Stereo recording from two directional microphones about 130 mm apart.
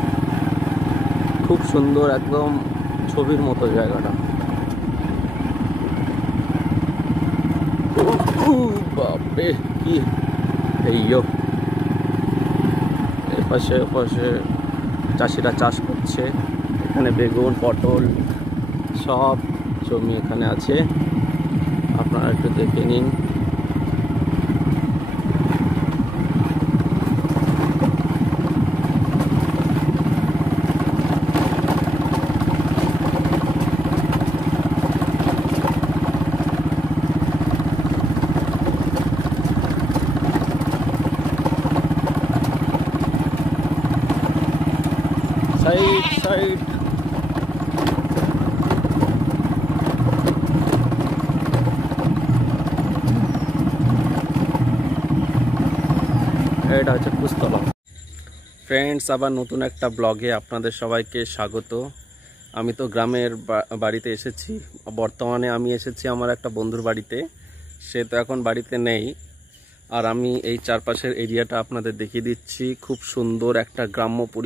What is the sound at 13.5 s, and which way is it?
Speech, 40° left (ahead or behind).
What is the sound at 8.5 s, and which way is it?
Vehicle, 35° left (ahead or behind).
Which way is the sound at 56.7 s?
30° left (ahead or behind).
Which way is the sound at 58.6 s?
10° right (ahead or behind).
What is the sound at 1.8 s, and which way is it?
Speech, 35° left (ahead or behind).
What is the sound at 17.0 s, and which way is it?
Speech, 20° left (ahead or behind).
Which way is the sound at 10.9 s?
30° left (ahead or behind).